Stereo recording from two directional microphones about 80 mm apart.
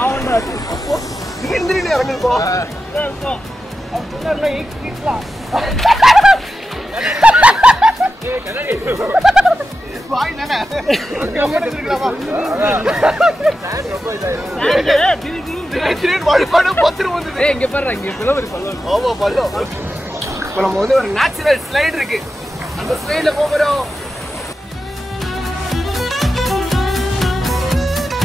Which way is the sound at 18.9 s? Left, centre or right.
Centre.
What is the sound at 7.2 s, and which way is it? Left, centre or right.
Snicker, centre.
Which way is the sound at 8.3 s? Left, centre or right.
Right.